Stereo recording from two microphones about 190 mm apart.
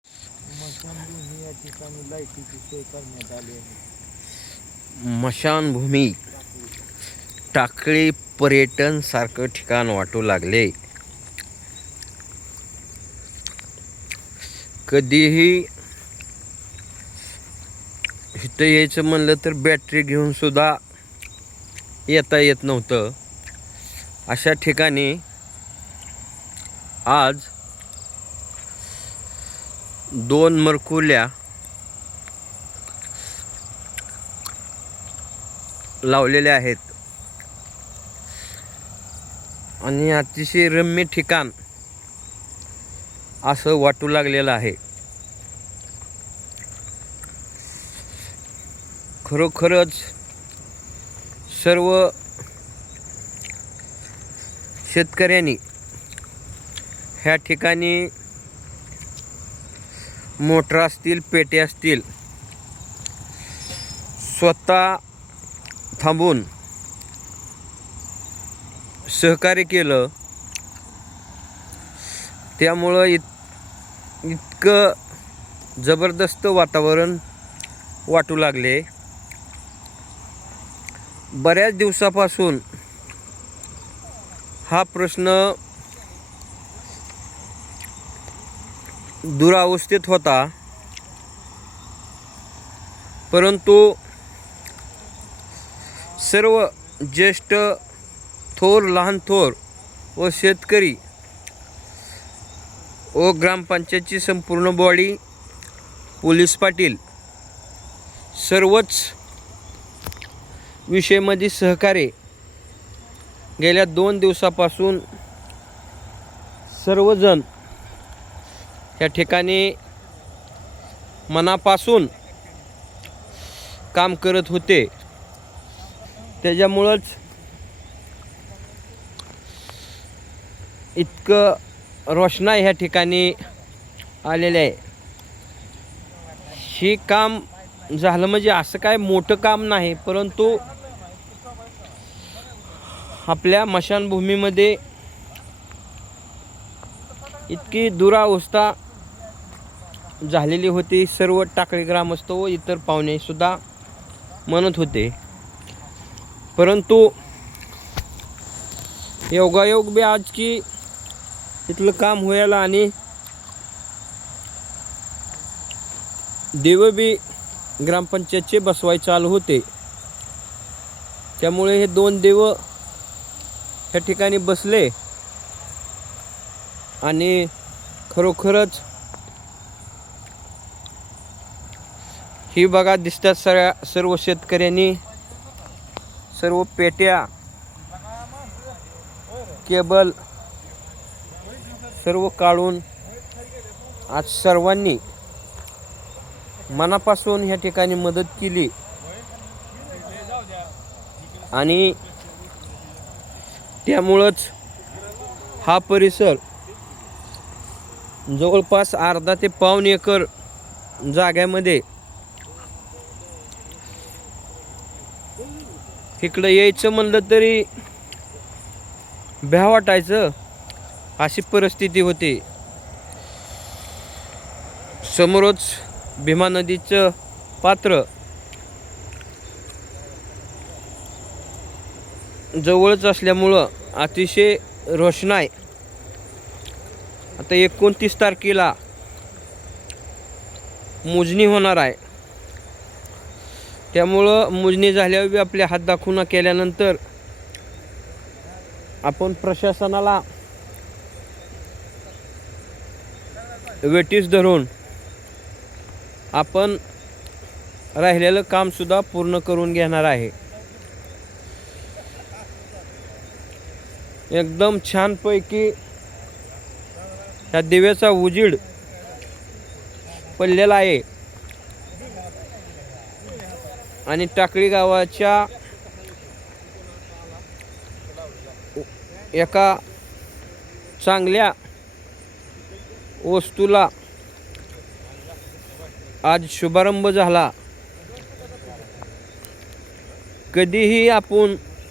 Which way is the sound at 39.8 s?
20° right (ahead or behind).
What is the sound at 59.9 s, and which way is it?
Speech, 15° right (ahead or behind).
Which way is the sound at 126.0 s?
15° left (ahead or behind).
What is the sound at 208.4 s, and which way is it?
Speech, 25° right (ahead or behind).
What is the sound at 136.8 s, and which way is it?
Speech, centre (ahead or behind).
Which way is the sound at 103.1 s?
5° right (ahead or behind).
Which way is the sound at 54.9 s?
10° right (ahead or behind).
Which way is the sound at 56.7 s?
5° right (ahead or behind).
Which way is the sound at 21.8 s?
5° right (ahead or behind).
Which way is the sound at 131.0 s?
10° left (ahead or behind).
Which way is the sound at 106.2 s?
5° right (ahead or behind).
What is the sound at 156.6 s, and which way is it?
Speech, 10° right (ahead or behind).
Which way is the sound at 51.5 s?
5° right (ahead or behind).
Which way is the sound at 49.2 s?
10° right (ahead or behind).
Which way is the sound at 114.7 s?
15° left (ahead or behind).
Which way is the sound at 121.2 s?
5° right (ahead or behind).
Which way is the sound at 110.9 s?
Centre (ahead or behind).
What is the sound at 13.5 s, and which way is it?
Boat, 15° right (ahead or behind).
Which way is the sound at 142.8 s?
15° right (ahead or behind).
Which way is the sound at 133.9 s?
5° right (ahead or behind).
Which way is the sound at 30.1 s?
5° right (ahead or behind).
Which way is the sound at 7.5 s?
Centre (ahead or behind).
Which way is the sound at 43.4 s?
15° right (ahead or behind).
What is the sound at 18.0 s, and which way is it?
Speech, 10° right (ahead or behind).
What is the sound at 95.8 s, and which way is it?
Speech, 15° right (ahead or behind).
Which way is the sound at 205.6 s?
Centre (ahead or behind).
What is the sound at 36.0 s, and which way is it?
Speech, 10° right (ahead or behind).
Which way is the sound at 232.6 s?
5° left (ahead or behind).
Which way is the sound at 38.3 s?
5° right (ahead or behind).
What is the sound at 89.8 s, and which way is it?
Speech, 10° right (ahead or behind).